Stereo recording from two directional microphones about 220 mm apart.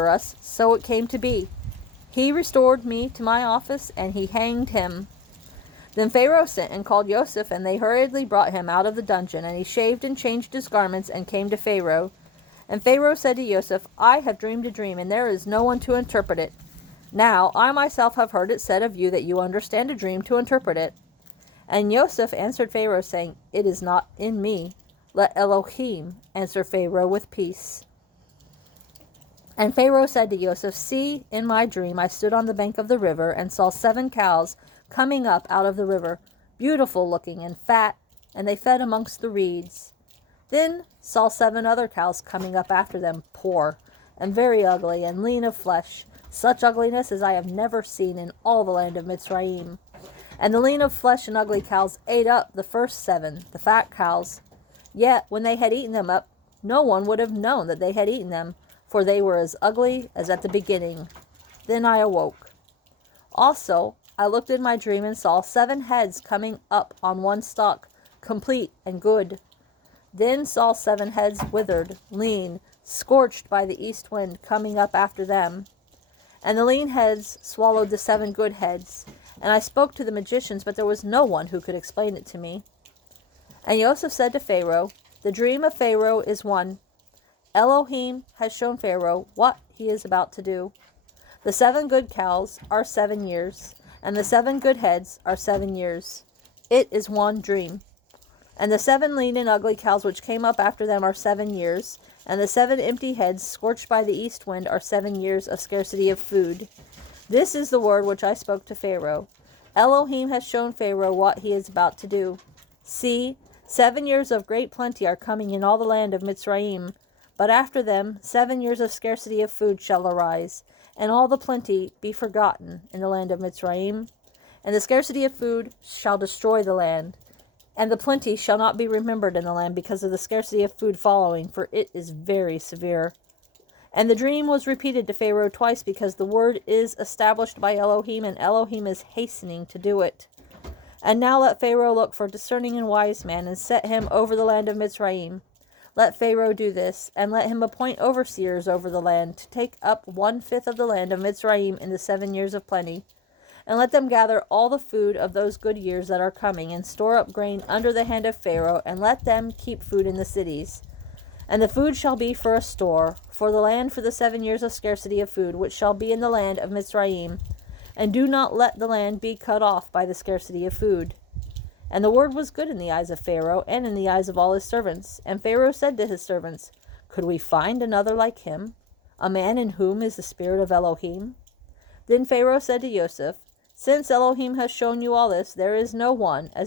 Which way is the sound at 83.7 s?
15° left (ahead or behind).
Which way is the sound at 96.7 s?
Centre (ahead or behind).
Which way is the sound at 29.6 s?
20° left (ahead or behind).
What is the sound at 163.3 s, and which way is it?
Speech, 20° left (ahead or behind).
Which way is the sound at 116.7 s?
20° left (ahead or behind).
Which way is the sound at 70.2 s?
20° left (ahead or behind).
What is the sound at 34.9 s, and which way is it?
Speech, 10° left (ahead or behind).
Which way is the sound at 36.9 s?
25° left (ahead or behind).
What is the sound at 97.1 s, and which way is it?
A woman's voice, 20° left (ahead or behind).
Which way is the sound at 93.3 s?
15° left (ahead or behind).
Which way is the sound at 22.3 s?
15° left (ahead or behind).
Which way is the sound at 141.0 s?
20° left (ahead or behind).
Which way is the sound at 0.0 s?
20° left (ahead or behind).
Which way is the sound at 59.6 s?
15° left (ahead or behind).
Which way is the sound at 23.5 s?
25° left (ahead or behind).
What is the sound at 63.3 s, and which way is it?
A woman's voice, 15° left (ahead or behind).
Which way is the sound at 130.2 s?
15° left (ahead or behind).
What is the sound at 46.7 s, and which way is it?
A woman's voice, 15° left (ahead or behind).